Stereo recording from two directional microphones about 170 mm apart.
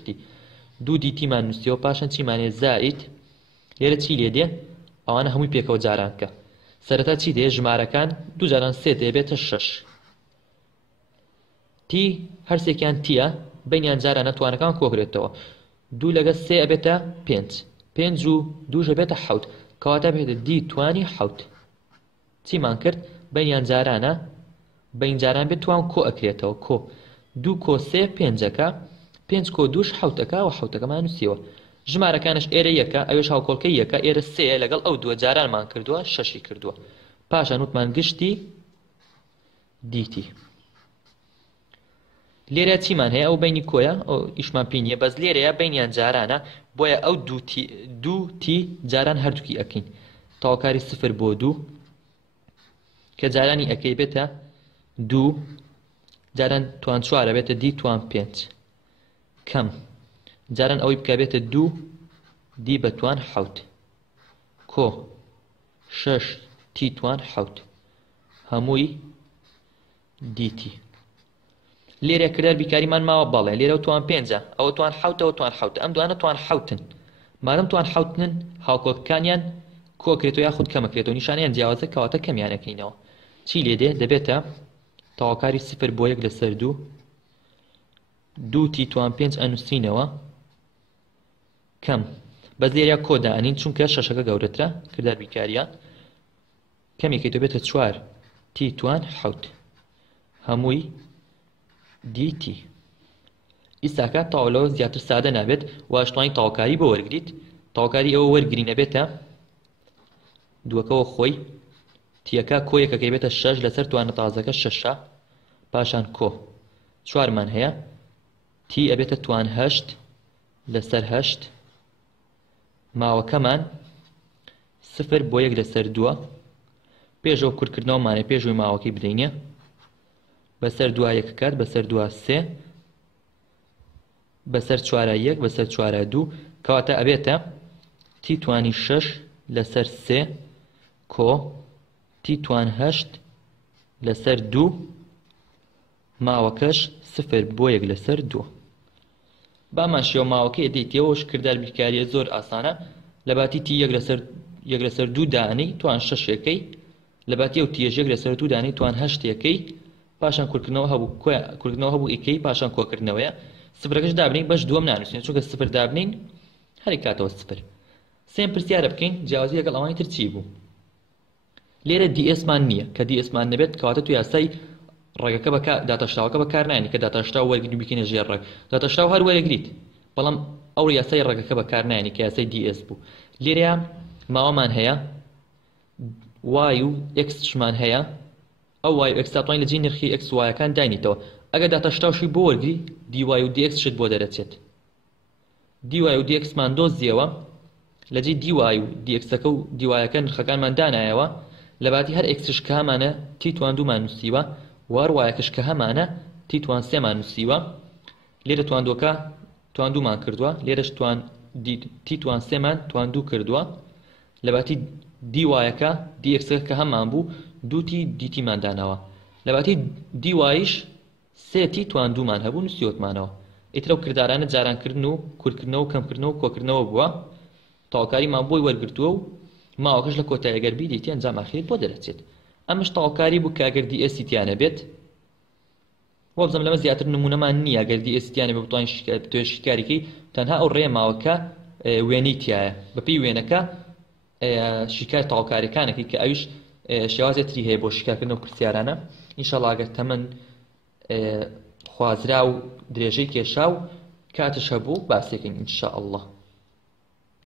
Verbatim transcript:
دوو دیتیمان نووسیەوە پاشان چیمانێ زائید لێرە چی لێ دێ ئەوانە هەمووی پێکەوە جاران کە سەرەتا چی دێ ژمارەکان دوو جاران سێ دەبێتە شەش تی هەرسێکیان تیە بینیان جاران نەتوانەکان کۆکرێتەوە دوو لەگە سێ ئەبێتە پێنج پێنج و دووش ئەبێتە حەوت کەواتە بێتە دی توانی حەوت چیمان کرد بینیان جارانە بین جاران بێت توان کۆ ئەکرێتەوە کۆ دوو کۆ سێ پێنجەکە پێنج کۆ دووش حەوتەکە و حەوتەکەمان نووسیەوە ژمارەکانش ئێرە یەکە ئەوێش هاوکۆڵکەی یەکە ئێرە سێ لەگەڵ ئەو دووە جارانمان کردووە شەشی کردووە پاشان وتمان گشتی دیتی لێرە چیمان هەیە ئەو بینی کۆیە ئەو ئیشمان پێ نییە بەس لێرەیە بینیان جارانە بۆیە ئەو دوو تی جاران هەردووکی ئەکەین تاواکاری سفر بۆ دوو کە جارانی ئەەکەی بێتە دوو جاران توان چوارە بێتە دی توان پێنج کەم جاران ئەوەی بکە بێتە دوو دی بەتوان حەوت کۆ شەش تی توان حەوت هەمووی دیتی لێرە کردار بیکاریمان ماوە بەڵێ لێرە توان پێنجە ئەوە توان حەوتەوە توان حەوت ئەم دوانە توان حەوتن مادەم توان حەوتن هاوکۆکەکانیان کۆکرێتەوە یاخود کەمەکرێتەوە نیشانیان جیاوازە کەواتە کەمیانەکەینەوە چی لێ دێ دەبێتە تاواکاری سفر بۆ یەک لەسەر دوو دوو تی توان پێنج ئەنووسینەوە کەم بەس لێرە کۆدا ئەنین چونکە شەشەکە گەورەترە کردار بیکاریان کەمێکی دەبێتە چوار تی توان حەوت هەمووی دیتی ئیساکە تاوەلەوە زیاتر سادە نابێت واشتوانی تاواکاری بۆ وەرگریت تاواکاری ئەوە وەرگری نەبێتە دووەکەوە خۆی تیەکە کۆ یەکەکەی بێتە شەش لەسەر توانە تازەکە شەشە پاشان کۆ چوارمان هەیە تی ئەبێتە توان هەشت لەسەر هەشت ماوەکەمان سفر بۆ یەک لەسەر دووە پێشەوە کورتکردنەوەمانێ پێشەوەی ماوەکەی بدەینێ بەسەر دوای یەکەکات بەسەر دوای سێ بەسەر چوارە یەک بەسەر چوارە دوو کەواتە ئەبێتە تی توانی شەش لەسەر سێ کۆ تی توان هەشت لەسەر دوو ماوەکەش سفر بۆ یەک لەسەر دووە باماشیەوە ماوەکەی ئەدەیتەوەش کردار بیکاریە زۆر ئاسانە لە باتی تی یەک لەسەر دوو دانی توان شەشێکەی لە باتی ئەو تیەش یەک لەسەر دوو دانی توان هەشتێکەی پاشان کورتکردنەوە هەبوو کورتکردنەوە هەبوو ئیکەی پاشان کۆکردنەوەیە سفرەکەش دابنین بەش دووەم نانووسین چونکە سفر دابنین هەری کاتەوە سفر سێم پرسیارە بکەین جیاوازی لەگەڵ ئەوانی تر چی بوو لێرە دی ئێسمان نییە کە دی ئێسمان نەبێت کەواتە تو یاسای ڕێگەکە بە داتەشتاوەکە بەکارنانی کە داتەشتا وەرگری بکەینە ژێر ڕێک داتەشتا هەر وەرەگریت بەڵام ئەو یاسای ڕێگەکە بەکارنانی کە یاسای دی ئێس بوو لێرە ماوەمان هەیە وای و ئێکسشمان هەیە ئەو وای و ئێکستاتوانی لە جێی نرخی ئێکس وایەکان داینیتەوە ئەگەر داتەشتاشی بۆ وەرگری دی وای و دی ئێکس شت بۆ دەرەچێت دی وای و دی ئێکسمان دۆزیەوە لە جێی دی وای و دی ئێکسەکە و دی وایەکە نرخەکانمان دانایەوە لە باتی هەر ئێکسش کە هەمانە تی توان دوومان نووسیوە وار وایەکەش کە هەمانە تی توان سێمان نووسیوە لێرە توان دووەکە توان دوومان کردووە لێرەش توان تی توان سێمان توان دوو کردووە لە باتی دی وایەکە دی ئێکسەکە کە هەمان بوو دووتی دیتیمان داناوە لە باتی دی وایش سێ تی توان دوومان هەبوو نووسیوتمانەوە ئیترە و کردارانە جارانکردن و کورتکردنەوە و کەمکردنەوە و کۆکردنەوە بووە تاواکاریمان بۆی وەرگرتووە و ماوەکەش لە کۆتاییەگەر بیدیتی ئەنجام ئاخرێت بۆ دەرەچێت ئەمەش تاواکاری بوو کە ئەگەر دی ئێسی تیانە بێت وە بزەم لەمە زیاتر نمونەمان نییە ئەگەر دی ئێسی تیانە بێت بتوانین توێ شیکاریکەی تەنها ئەو ڕێ ماوەکە وێنەی تایە بەپێی وێنەکە شیکار تاواکاریەکانێکی کە ئەویش شێوازێتری هەیە بۆ شیکارکردنەوە پرسیارانە ئینشاڵڵا ئەگەر تەمەن خوازرا و درێژەی کێشا و کاتش هەبوو باسێکین ئینشاءڵڵا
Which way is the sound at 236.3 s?
35° right (ahead or behind).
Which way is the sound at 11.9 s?
35° right (ahead or behind).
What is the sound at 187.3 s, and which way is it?
A man's voice, 35° right (ahead or behind).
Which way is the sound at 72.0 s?
40° right (ahead or behind).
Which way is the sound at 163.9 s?
40° right (ahead or behind).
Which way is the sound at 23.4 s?
35° right (ahead or behind).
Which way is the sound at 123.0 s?
40° right (ahead or behind).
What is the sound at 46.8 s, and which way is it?
A man's voice, 40° right (ahead or behind).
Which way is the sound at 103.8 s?
35° right (ahead or behind).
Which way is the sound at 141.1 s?
45° right (ahead or behind).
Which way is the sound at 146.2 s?
45° right (ahead or behind).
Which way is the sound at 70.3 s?
35° right (ahead or behind).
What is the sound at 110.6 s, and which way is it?
Speech, 40° right (ahead or behind).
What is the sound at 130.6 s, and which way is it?
A man's voice, 40° right (ahead or behind).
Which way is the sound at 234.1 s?
35° right (ahead or behind).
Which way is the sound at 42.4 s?
35° right (ahead or behind).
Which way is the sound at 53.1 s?
40° right (ahead or behind).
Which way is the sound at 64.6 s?
40° right (ahead or behind).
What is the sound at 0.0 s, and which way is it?
A man's voice, 30° right (ahead or behind).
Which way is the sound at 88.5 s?
40° right (ahead or behind).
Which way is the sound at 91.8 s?
40° right (ahead or behind).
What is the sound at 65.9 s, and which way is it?
A man's voice, 35° right (ahead or behind).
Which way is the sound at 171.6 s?
30° right (ahead or behind).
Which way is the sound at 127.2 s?
40° right (ahead or behind).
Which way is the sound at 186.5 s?
35° right (ahead or behind).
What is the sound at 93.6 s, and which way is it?
Speech, 40° right (ahead or behind).